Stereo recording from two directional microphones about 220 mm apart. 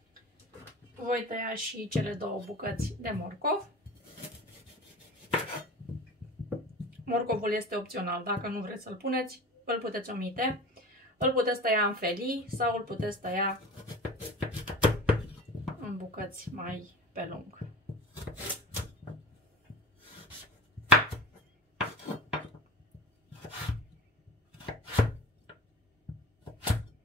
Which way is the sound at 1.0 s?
40° right (ahead or behind).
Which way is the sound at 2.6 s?
40° right (ahead or behind).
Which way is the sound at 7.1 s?
40° right (ahead or behind).